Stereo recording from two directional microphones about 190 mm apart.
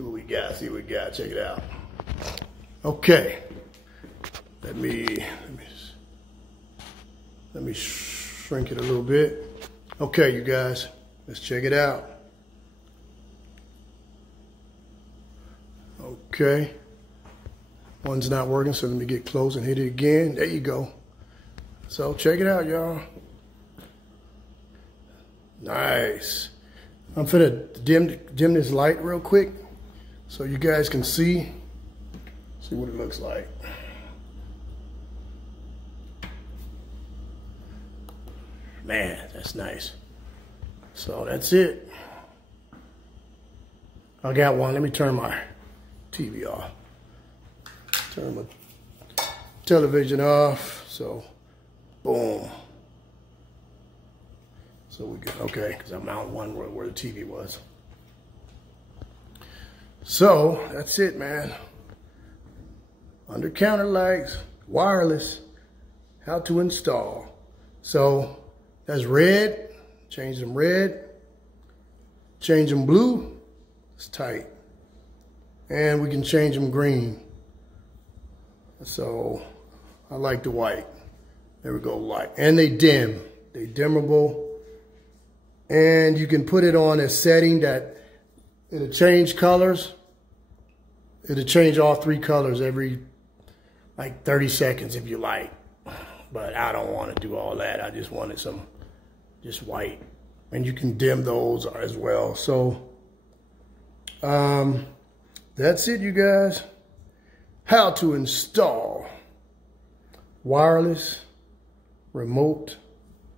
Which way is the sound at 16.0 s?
5° right (ahead or behind).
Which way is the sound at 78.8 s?
10° right (ahead or behind).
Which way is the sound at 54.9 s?
20° right (ahead or behind).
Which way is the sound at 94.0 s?
Centre (ahead or behind).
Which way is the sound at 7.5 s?
Centre (ahead or behind).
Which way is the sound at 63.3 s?
5° right (ahead or behind).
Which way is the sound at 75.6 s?
5° right (ahead or behind).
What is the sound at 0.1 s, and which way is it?
Speech, 5° right (ahead or behind).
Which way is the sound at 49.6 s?
Centre (ahead or behind).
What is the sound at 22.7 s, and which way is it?
Speech, 5° right (ahead or behind).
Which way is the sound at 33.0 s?
15° left (ahead or behind).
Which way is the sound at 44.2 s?
10° right (ahead or behind).